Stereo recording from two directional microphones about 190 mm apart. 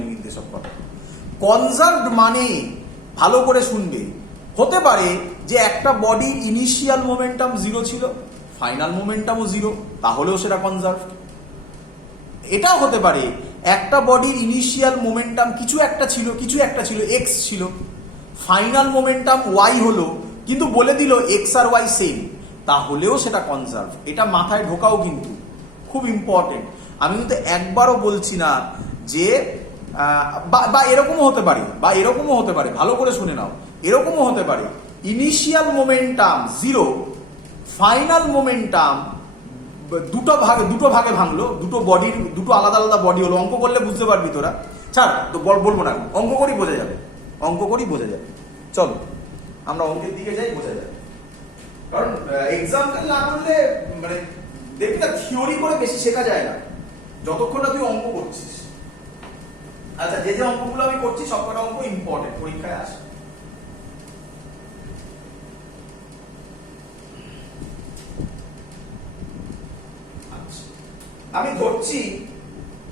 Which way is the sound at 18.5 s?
25° left (ahead or behind).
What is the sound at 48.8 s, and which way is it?
A man's voice, 15° left (ahead or behind).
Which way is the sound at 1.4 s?
15° left (ahead or behind).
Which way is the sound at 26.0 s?
25° left (ahead or behind).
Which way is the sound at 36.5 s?
25° left (ahead or behind).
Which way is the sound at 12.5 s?
25° left (ahead or behind).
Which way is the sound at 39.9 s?
25° left (ahead or behind).